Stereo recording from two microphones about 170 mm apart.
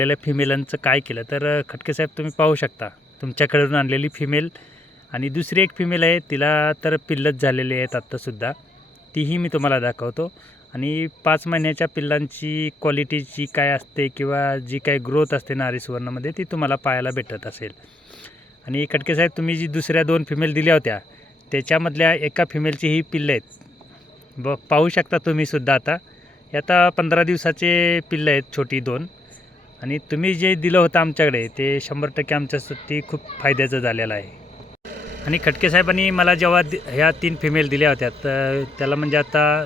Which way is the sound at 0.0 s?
15° left (ahead or behind).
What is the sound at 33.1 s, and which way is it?
Speech, 35° left (ahead or behind).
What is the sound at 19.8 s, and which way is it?
A man's voice, 5° left (ahead or behind).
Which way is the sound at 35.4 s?
5° left (ahead or behind).